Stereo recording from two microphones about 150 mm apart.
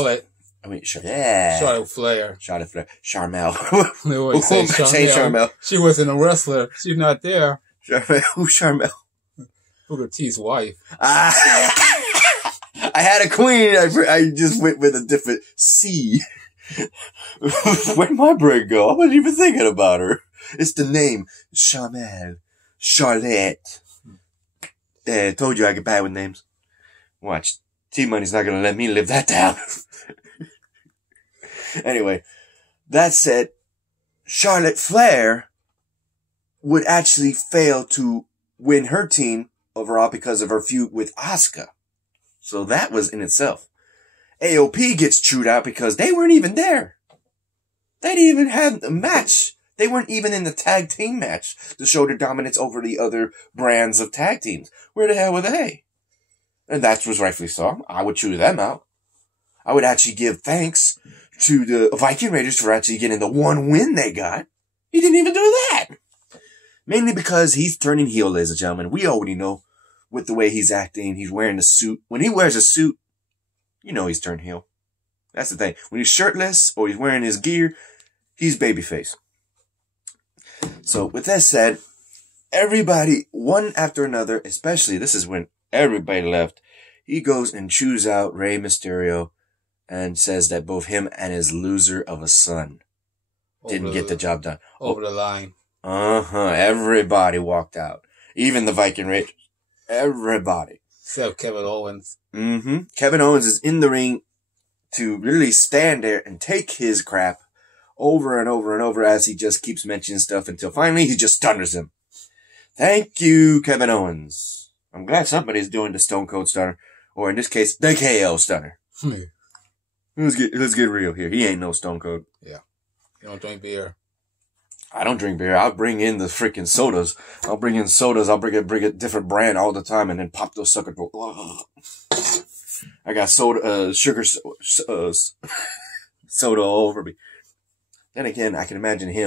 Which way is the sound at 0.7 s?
10° left (ahead or behind).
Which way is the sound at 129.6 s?
Centre (ahead or behind).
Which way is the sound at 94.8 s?
40° right (ahead or behind).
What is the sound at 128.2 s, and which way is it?
Speech, 20° left (ahead or behind).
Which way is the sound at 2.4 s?
5° left (ahead or behind).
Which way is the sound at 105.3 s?
5° left (ahead or behind).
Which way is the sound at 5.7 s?
35° right (ahead or behind).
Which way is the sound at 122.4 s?
40° right (ahead or behind).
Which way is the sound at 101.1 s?
35° right (ahead or behind).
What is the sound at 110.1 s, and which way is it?
Speech, 25° left (ahead or behind).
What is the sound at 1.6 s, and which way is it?
Speech, 40° right (ahead or behind).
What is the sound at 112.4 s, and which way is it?
Speech, 15° left (ahead or behind).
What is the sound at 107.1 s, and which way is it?
Speech, 20° left (ahead or behind).